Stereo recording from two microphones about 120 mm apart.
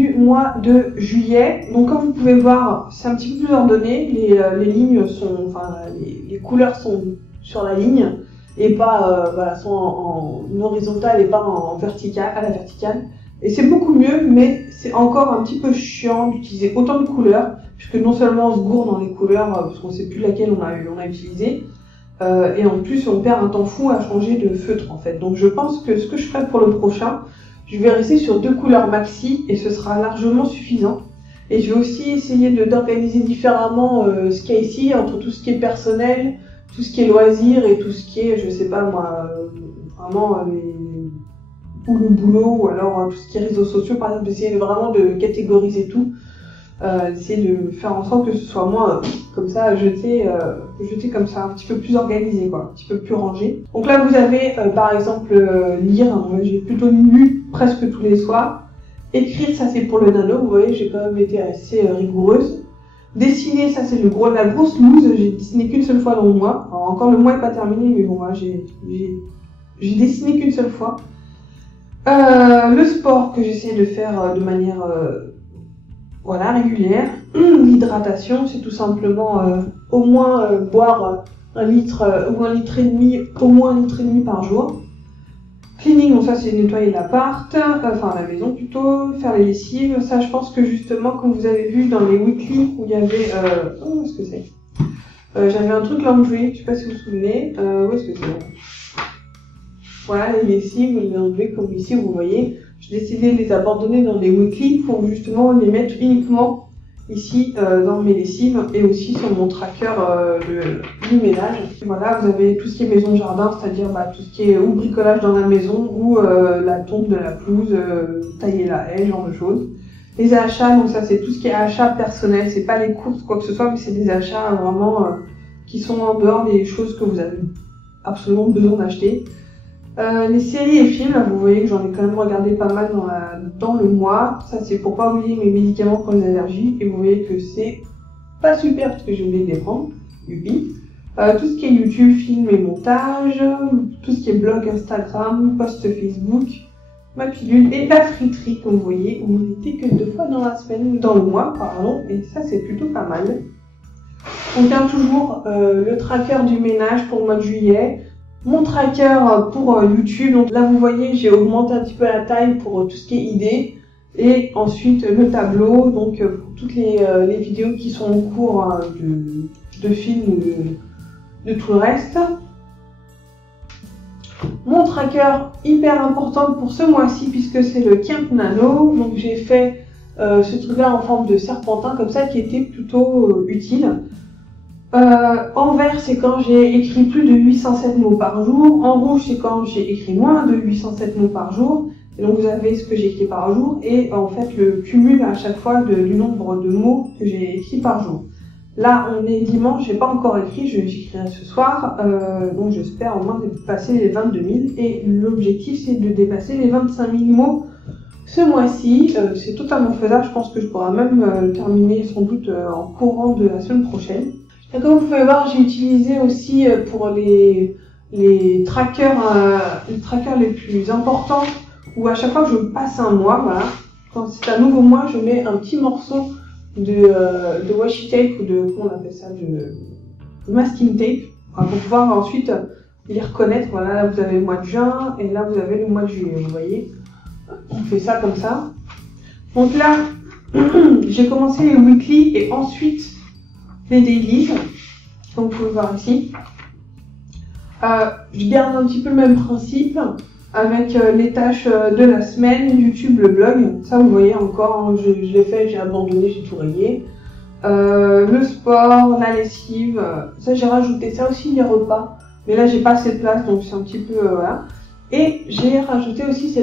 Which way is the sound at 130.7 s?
15° left (ahead or behind).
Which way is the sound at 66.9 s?
10° left (ahead or behind).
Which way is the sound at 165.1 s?
5° left (ahead or behind).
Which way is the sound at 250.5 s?
5° left (ahead or behind).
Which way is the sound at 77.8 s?
Centre (ahead or behind).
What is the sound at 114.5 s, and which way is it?
A woman's voice, 10° left (ahead or behind).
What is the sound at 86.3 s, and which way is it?
Speech, 15° left (ahead or behind).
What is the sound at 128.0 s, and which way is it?
A woman's voice, 10° left (ahead or behind).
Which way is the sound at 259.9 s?
15° left (ahead or behind).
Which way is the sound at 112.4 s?
10° left (ahead or behind).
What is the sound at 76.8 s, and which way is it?
Speech, 15° left (ahead or behind).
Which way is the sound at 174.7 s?
10° left (ahead or behind).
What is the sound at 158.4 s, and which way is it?
A man's voice, 10° left (ahead or behind).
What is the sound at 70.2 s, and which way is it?
A woman's voice, 5° left (ahead or behind).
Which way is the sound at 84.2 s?
5° left (ahead or behind).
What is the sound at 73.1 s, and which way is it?
Speech, 10° left (ahead or behind).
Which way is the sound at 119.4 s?
Centre (ahead or behind).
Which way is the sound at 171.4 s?
10° left (ahead or behind).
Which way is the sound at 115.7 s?
10° right (ahead or behind).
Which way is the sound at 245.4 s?
20° left (ahead or behind).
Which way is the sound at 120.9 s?
10° left (ahead or behind).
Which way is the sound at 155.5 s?
Centre (ahead or behind).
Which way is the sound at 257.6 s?
5° left (ahead or behind).